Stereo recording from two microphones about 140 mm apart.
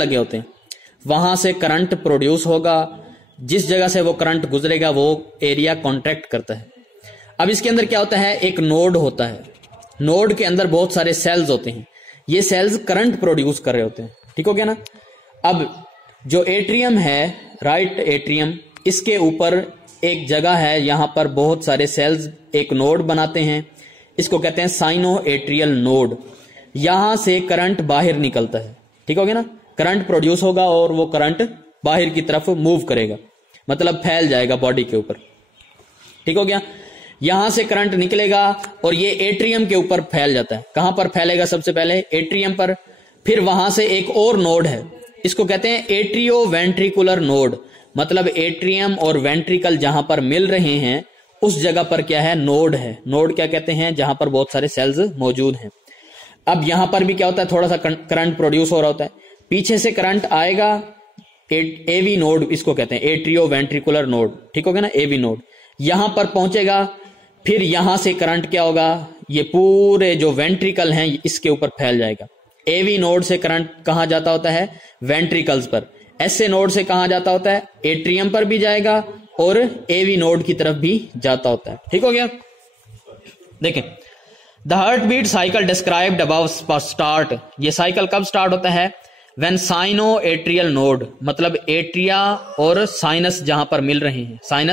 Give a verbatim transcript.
लगे होते हैं, वहां से करंट प्रोड्यूस होगा, जिस जगह से वो करंट गुजरेगा वो एरिया कॉन्ट्रैक्ट करता है। अब इसके अंदर क्या होता है, एक नोड होता है, नोड के अंदर बहुत सारे सेल्स होते हैं, ये सेल्स करंट प्रोड्यूस कर रहे होते हैं, ठीक हो गया ना। अब जो एट्रियम है, राइट एट्रियम, इसके ऊपर एक जगह है, यहां पर बहुत सारे सेल्स एक नोड बनाते हैं, इसको कहते हैं साइनो एट्रियल नोड। यहां से करंट बाहर निकलता है, ठीक हो गया ना, करंट प्रोड्यूस होगा और वो करंट बाहर की तरफ मूव करेगा, मतलब फैल जाएगा बॉडी के ऊपर, ठीक हो गया। यहां से करंट निकलेगा और ये एट्रियम के ऊपर फैल जाता है। कहां पर फैलेगा, सबसे पहले एट्रियम पर, फिर वहां से एक और नोड है, इसको कहते हैं एट्रियो वेंट्रिकुलर नोड, मतलब एट्रियम और वेंट्रिकल जहां पर मिल रहे हैं उस जगह पर क्या है, नोड है। नोड क्या कहते हैं, जहां पर बहुत सारे सेल्स मौजूद हैं। अब यहां पर भी क्या होता है, थोड़ा सा करंट प्रोड्यूस हो रहा होता है, पीछे से करंट आएगा, एवी नोड इसको कहते हैं, एट्रियो वेंट्रिकुलर नोड, ठीक हो गया ना, एवी नोड, यहां पर पहुंचेगा, फिर यहां से करंट क्या होगा, ये पूरे जो वेंट्रिकल हैं इसके ऊपर फैल जाएगा। एवी नोड से करंट कहां जाता होता है, वेंट्रिकल्स पर। एसए नोड से कहां जाता होता है, एट्रियम पर भी जाएगा और एवी नोड की तरफ भी जाता होता है, ठीक हो गया। देखें, the heart beat cycle described about start, ये साइकिल कब स्टार्ट होता है, व्हेन साइनो एट्रियल नोड, मतलब एट्रिया और साइनस जहां पर मिल रहे हैं, साइनस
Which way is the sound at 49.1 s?
20° left (ahead or behind).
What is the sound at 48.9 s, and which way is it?
A man's voice, centre (ahead or behind).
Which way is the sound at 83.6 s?
5° left (ahead or behind).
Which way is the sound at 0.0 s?
15° left (ahead or behind).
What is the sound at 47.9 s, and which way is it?
A man's voice, 10° left (ahead or behind).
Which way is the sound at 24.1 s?
15° left (ahead or behind).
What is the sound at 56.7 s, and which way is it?
A man's voice, 15° left (ahead or behind).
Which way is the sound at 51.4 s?
10° left (ahead or behind).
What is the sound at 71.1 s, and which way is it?
A man's voice, 5° left (ahead or behind).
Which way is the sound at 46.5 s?
5° left (ahead or behind).